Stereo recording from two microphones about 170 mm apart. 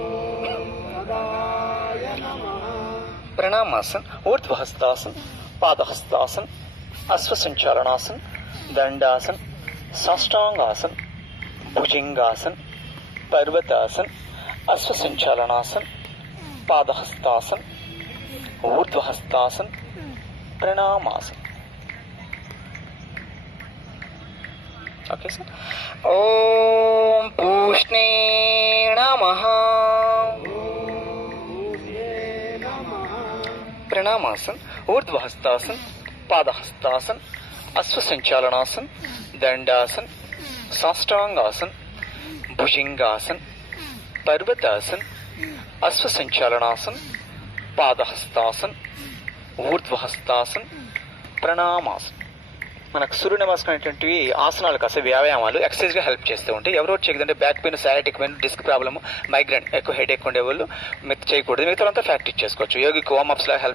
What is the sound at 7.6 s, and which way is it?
A man's voice, 25° right (ahead or behind).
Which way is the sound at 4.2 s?
15° right (ahead or behind).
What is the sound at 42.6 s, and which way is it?
Speech, 10° left (ahead or behind).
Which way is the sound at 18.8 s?
30° right (ahead or behind).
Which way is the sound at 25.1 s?
Centre (ahead or behind).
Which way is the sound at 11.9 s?
25° right (ahead or behind).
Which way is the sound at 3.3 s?
5° left (ahead or behind).